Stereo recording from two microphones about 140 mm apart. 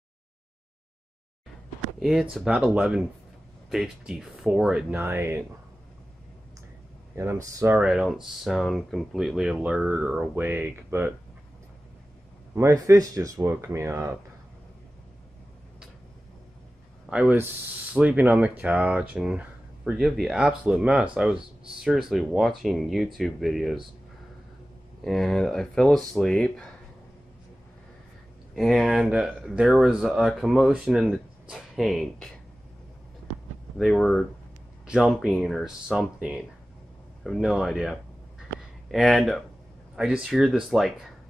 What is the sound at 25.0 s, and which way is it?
Speech, 5° left (ahead or behind).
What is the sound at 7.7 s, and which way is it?
Speech, 5° right (ahead or behind).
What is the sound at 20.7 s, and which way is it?
Speech, 5° right (ahead or behind).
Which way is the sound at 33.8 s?
Centre (ahead or behind).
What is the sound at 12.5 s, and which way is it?
Speech, 20° right (ahead or behind).